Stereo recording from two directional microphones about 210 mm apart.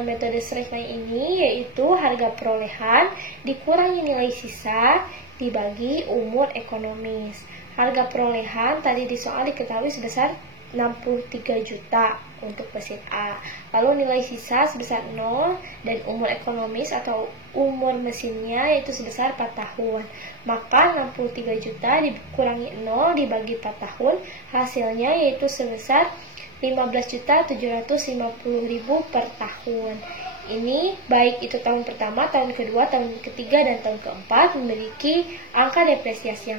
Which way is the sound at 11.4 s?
40° right (ahead or behind).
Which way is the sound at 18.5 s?
40° right (ahead or behind).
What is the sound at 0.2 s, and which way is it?
A woman's voice, 40° right (ahead or behind).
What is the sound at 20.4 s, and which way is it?
A woman's voice, 40° right (ahead or behind).